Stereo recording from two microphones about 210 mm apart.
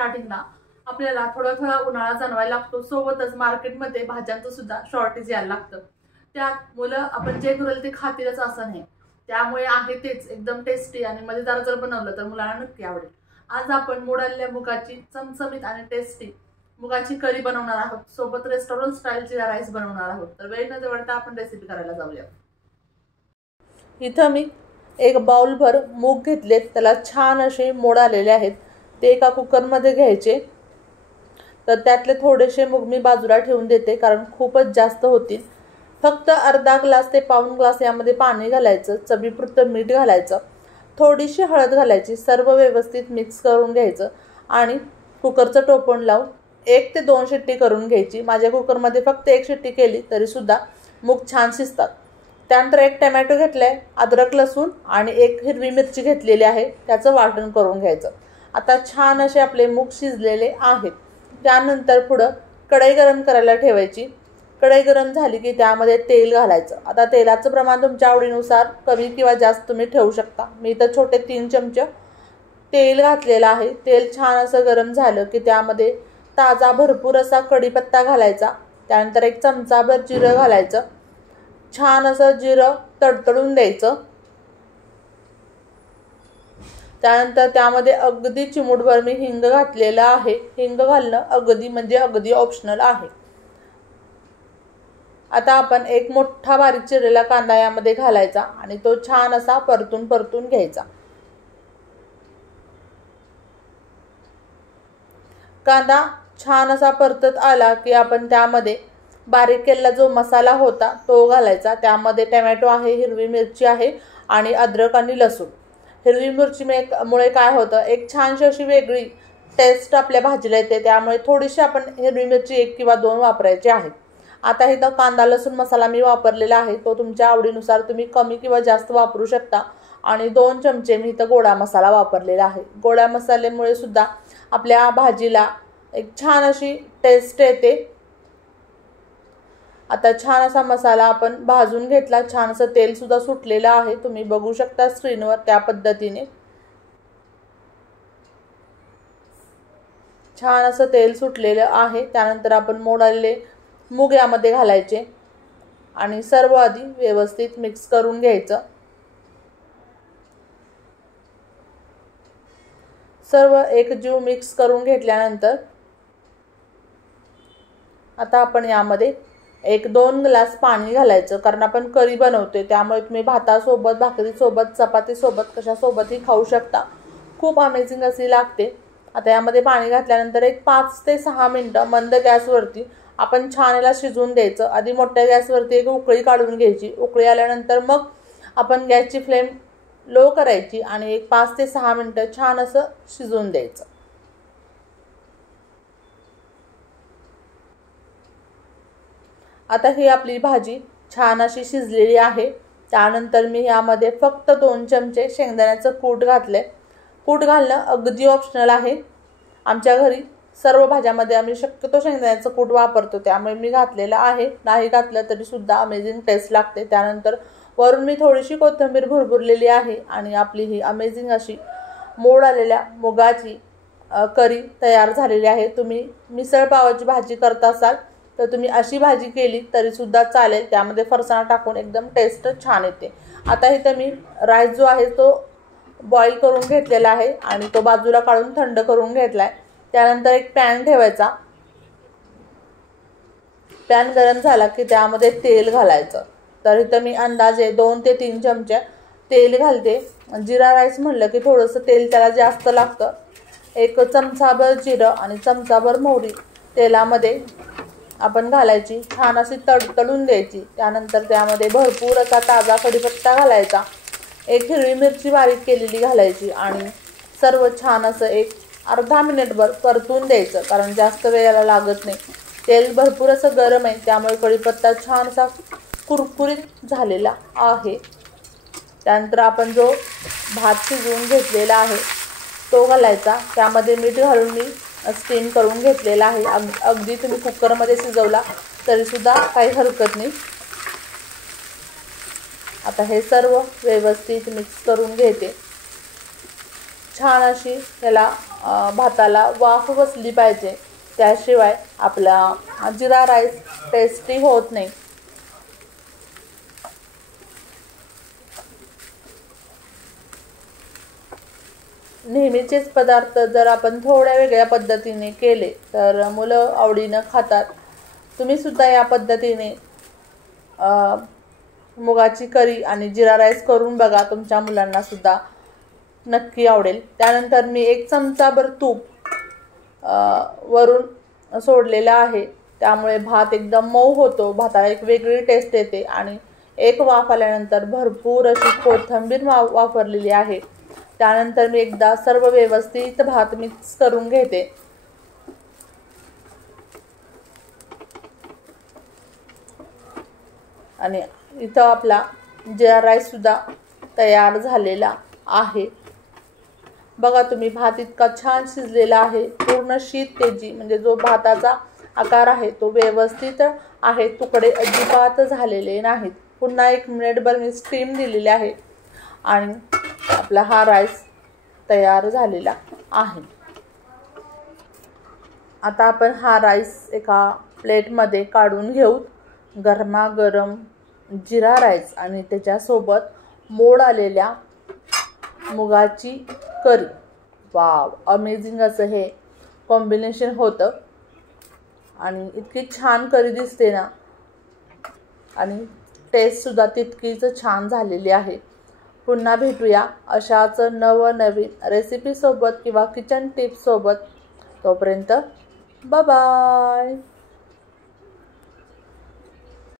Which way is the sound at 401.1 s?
10° left (ahead or behind).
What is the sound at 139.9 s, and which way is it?
A woman's voice, centre (ahead or behind).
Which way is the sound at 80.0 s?
Centre (ahead or behind).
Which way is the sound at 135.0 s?
Centre (ahead or behind).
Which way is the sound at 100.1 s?
Centre (ahead or behind).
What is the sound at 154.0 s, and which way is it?
A woman's voice, centre (ahead or behind).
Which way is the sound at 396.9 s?
10° left (ahead or behind).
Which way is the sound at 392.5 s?
10° left (ahead or behind).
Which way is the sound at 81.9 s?
Centre (ahead or behind).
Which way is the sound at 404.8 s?
55° left (ahead or behind).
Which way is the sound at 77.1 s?
35° left (ahead or behind).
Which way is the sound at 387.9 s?
10° left (ahead or behind).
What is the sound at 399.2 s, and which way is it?
A woman's voice, 55° left (ahead or behind).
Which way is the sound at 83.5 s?
Centre (ahead or behind).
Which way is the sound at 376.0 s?
10° left (ahead or behind).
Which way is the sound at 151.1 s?
Centre (ahead or behind).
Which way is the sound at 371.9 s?
35° right (ahead or behind).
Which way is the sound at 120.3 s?
Centre (ahead or behind).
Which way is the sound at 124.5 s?
Centre (ahead or behind).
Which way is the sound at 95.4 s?
Centre (ahead or behind).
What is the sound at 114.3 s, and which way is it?
A woman's voice, centre (ahead or behind).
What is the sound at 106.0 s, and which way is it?
A woman's voice, centre (ahead or behind).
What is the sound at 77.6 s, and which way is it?
A woman's voice, centre (ahead or behind).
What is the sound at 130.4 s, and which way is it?
A woman's voice, centre (ahead or behind).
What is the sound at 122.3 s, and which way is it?
A woman's voice, centre (ahead or behind).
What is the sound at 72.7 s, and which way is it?
A woman's voice, centre (ahead or behind).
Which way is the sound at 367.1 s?
5° right (ahead or behind).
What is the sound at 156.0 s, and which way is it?
A woman's voice, centre (ahead or behind).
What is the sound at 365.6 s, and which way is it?
A woman's voice, 35° right (ahead or behind).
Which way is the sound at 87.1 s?
Centre (ahead or behind).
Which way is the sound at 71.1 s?
Centre (ahead or behind).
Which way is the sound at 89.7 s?
Centre (ahead or behind).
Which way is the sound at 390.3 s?
10° left (ahead or behind).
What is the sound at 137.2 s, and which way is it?
A woman's voice, centre (ahead or behind).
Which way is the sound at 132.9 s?
Centre (ahead or behind).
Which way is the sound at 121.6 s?
30° left (ahead or behind).